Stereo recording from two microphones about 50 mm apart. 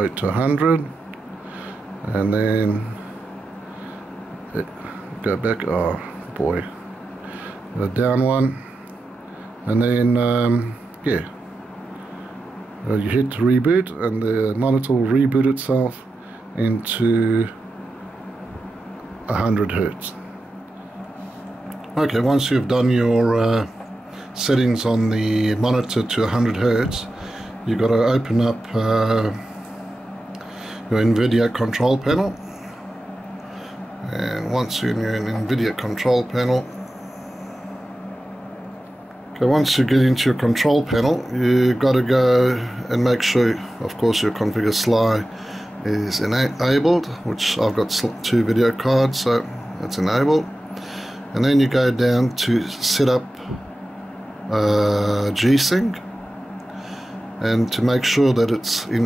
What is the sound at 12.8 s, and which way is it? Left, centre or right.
Speech, right.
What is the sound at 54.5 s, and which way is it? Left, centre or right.
Speech, centre.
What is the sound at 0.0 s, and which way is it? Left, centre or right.
Speech, right.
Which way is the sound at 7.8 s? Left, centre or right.
Right.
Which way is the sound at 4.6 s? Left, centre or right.
Right.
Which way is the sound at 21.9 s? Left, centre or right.
Centre.